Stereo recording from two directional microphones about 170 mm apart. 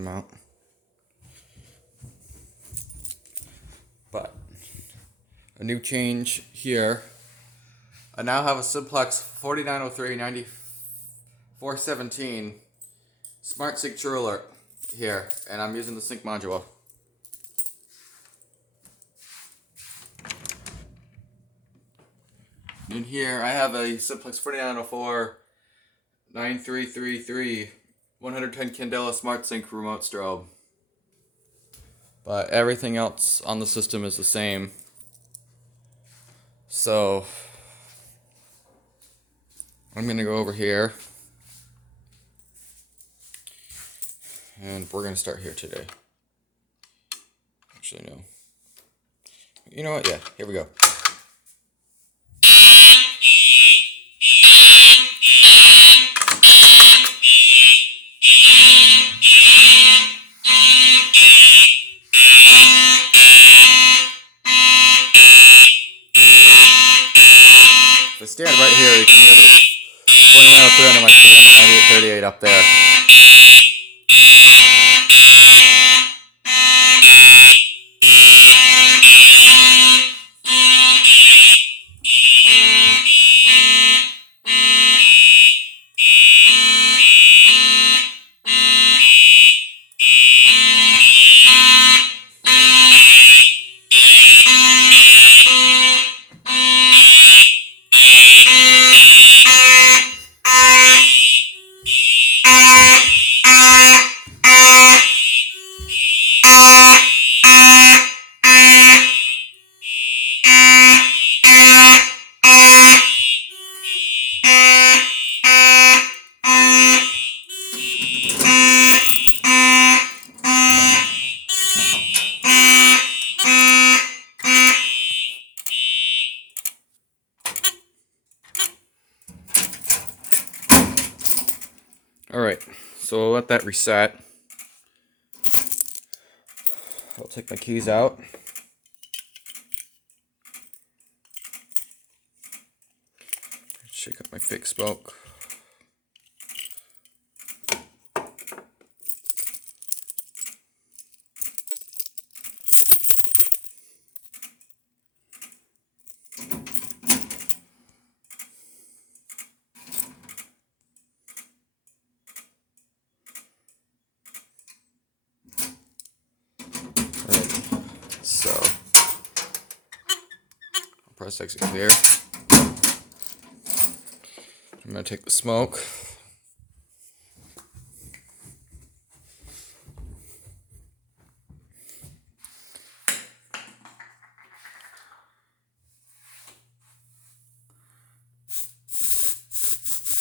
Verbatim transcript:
amount. But a new change here. I now have a Simplex forty-nine oh three ninety-four seventeen Smart Sync True Alert here, and I'm using the sync module. In here I have a Simplex forty-nine oh four nine three three three one hundred ten Candela Smart Sync remote strobe. But everything else on the system is the same. So I'm going to go over here, and we're going to start here today. Actually, no. You know what? Yeah, here we go. If I stand right here, you can hear the forty-nine oh three under my feet and the ninety-eight thirty-eight up there. Alright, so I'll let that reset. I'll take my keys out. Shake up my fake smoke. So, I'll press exit clear. I'm going to take the smoke.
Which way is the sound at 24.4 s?
5° left (ahead or behind).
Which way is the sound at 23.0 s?
Centre (ahead or behind).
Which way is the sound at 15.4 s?
15° left (ahead or behind).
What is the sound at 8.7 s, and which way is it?
Speech, 5° left (ahead or behind).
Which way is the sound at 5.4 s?
20° right (ahead or behind).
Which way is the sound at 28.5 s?
20° left (ahead or behind).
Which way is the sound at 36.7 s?
15° right (ahead or behind).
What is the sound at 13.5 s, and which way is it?
Speech, 15° left (ahead or behind).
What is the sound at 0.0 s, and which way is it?
Speech, 25° right (ahead or behind).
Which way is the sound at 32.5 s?
10° right (ahead or behind).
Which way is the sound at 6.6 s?
40° right (ahead or behind).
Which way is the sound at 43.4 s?
10° right (ahead or behind).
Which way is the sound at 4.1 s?
15° right (ahead or behind).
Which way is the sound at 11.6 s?
10° left (ahead or behind).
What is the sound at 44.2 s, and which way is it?
Speech, 15° right (ahead or behind).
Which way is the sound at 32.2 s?
Centre (ahead or behind).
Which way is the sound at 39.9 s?
10° right (ahead or behind).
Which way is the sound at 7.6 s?
10° left (ahead or behind).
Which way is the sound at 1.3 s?
5° right (ahead or behind).